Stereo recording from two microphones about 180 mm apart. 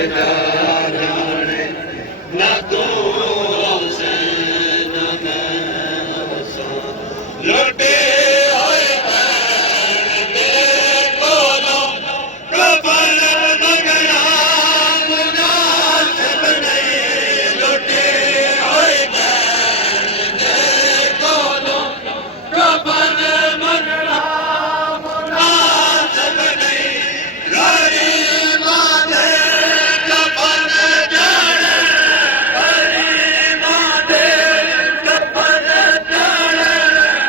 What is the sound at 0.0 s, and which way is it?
Chant, 70° left (ahead or behind).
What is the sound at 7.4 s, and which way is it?
Chant, 45° left (ahead or behind).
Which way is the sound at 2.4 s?
45° left (ahead or behind).